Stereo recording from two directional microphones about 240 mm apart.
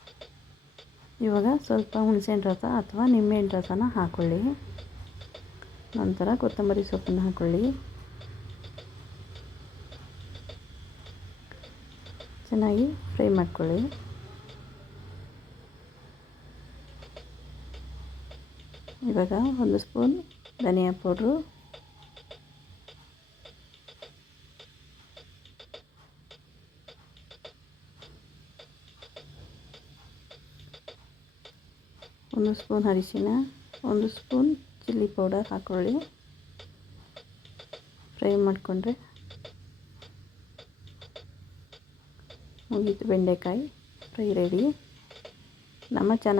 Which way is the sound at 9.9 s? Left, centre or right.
Centre.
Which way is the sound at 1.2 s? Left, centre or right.
Centre.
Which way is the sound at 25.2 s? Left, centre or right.
Centre.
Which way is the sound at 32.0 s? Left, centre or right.
Centre.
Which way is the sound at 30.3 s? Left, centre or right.
Centre.